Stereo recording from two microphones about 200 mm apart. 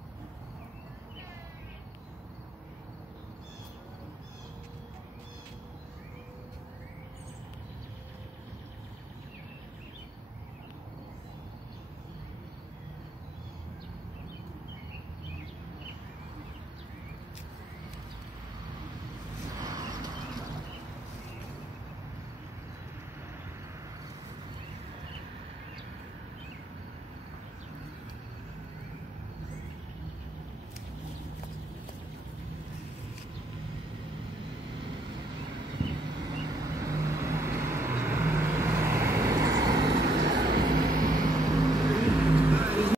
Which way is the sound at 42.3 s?
10° right (ahead or behind).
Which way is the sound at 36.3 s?
20° right (ahead or behind).